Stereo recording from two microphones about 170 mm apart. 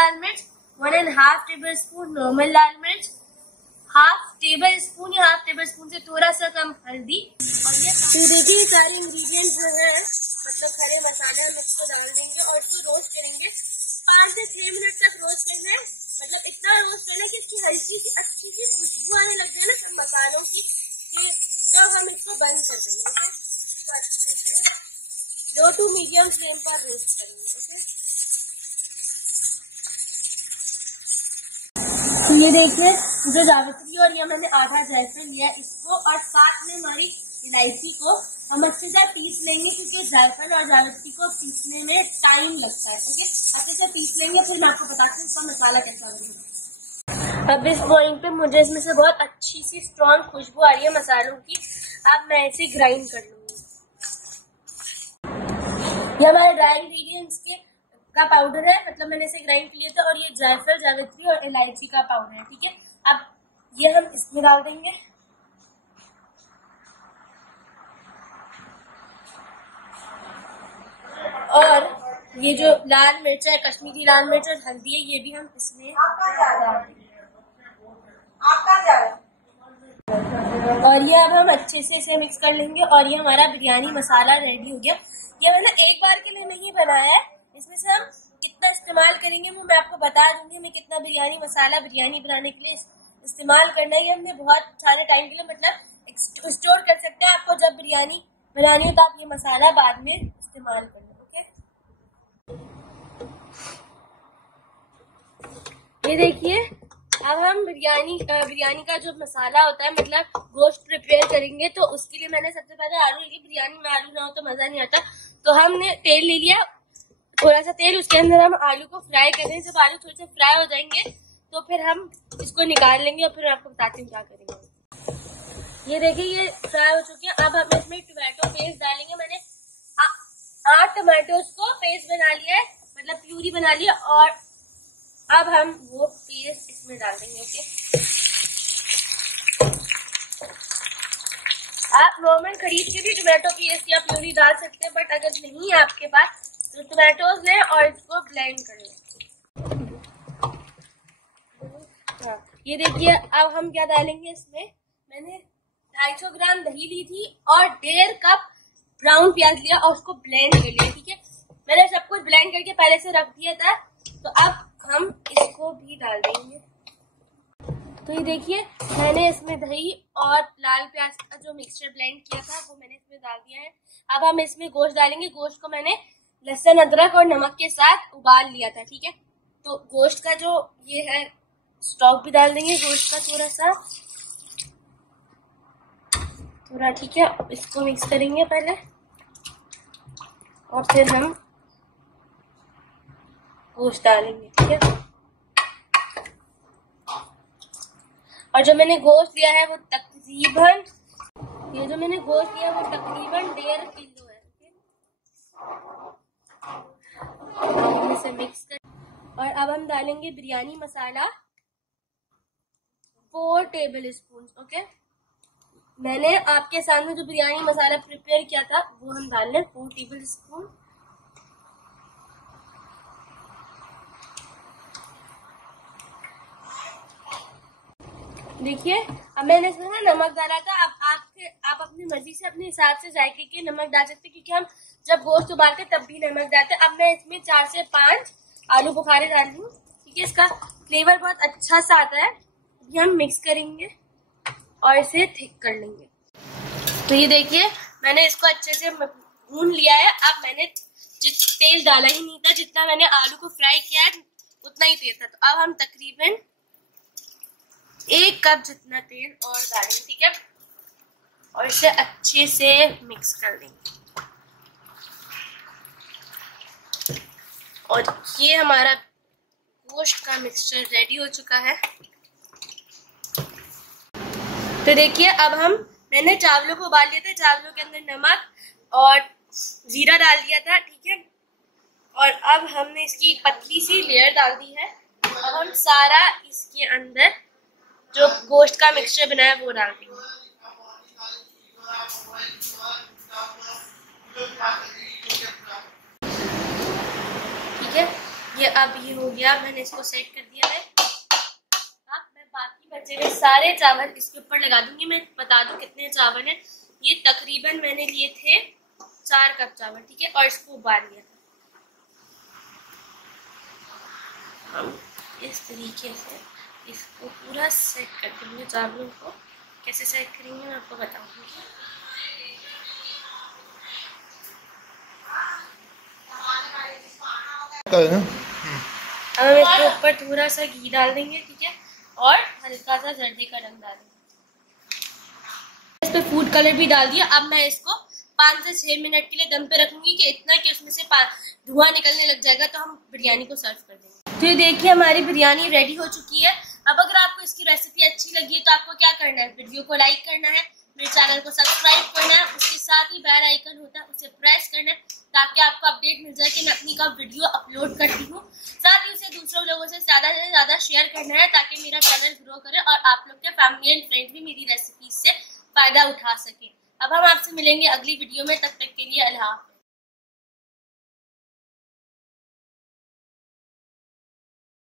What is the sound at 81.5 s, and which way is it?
A woman's voice, 15° right (ahead or behind).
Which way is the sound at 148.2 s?
10° right (ahead or behind).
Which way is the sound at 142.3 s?
10° right (ahead or behind).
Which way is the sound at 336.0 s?
30° right (ahead or behind).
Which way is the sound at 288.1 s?
5° left (ahead or behind).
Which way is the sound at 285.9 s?
10° right (ahead or behind).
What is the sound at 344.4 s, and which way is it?
A woman's voice, 10° right (ahead or behind).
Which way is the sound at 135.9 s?
35° left (ahead or behind).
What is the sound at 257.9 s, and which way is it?
A woman's voice, 55° right (ahead or behind).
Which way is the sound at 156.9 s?
30° right (ahead or behind).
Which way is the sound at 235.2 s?
55° right (ahead or behind).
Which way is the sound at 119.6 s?
30° right (ahead or behind).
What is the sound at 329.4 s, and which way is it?
A woman's voice, 15° right (ahead or behind).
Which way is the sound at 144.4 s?
70° left (ahead or behind).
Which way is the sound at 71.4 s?
35° left (ahead or behind).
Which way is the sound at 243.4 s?
55° right (ahead or behind).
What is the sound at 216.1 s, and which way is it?
A woman's voice, 35° right (ahead or behind).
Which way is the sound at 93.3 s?
30° right (ahead or behind).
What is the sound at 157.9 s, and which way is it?
A woman's voice, 45° right (ahead or behind).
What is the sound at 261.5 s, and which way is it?
A woman's voice, 60° right (ahead or behind).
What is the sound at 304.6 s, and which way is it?
A woman's voice, 45° right (ahead or behind).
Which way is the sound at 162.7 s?
35° right (ahead or behind).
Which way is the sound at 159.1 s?
30° right (ahead or behind).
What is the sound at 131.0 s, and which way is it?
Speech, 35° left (ahead or behind).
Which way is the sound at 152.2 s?
35° right (ahead or behind).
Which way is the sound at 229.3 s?
45° right (ahead or behind).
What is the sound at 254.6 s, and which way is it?
A woman's voice, 50° right (ahead or behind).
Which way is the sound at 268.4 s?
65° right (ahead or behind).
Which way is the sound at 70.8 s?
10° right (ahead or behind).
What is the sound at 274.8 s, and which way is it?
A woman's voice, 20° right (ahead or behind).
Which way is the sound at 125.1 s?
10° right (ahead or behind).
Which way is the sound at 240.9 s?
30° right (ahead or behind).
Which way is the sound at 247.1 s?
50° right (ahead or behind).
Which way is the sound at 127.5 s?
35° left (ahead or behind).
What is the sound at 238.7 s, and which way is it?
A woman's voice, 50° right (ahead or behind).